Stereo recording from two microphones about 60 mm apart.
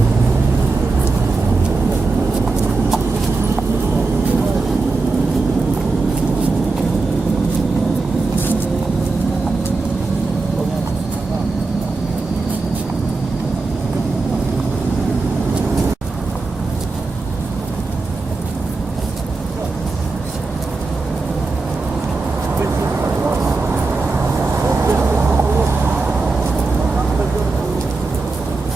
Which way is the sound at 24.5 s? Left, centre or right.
Right.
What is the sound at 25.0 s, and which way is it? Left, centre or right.
Vehicle, right.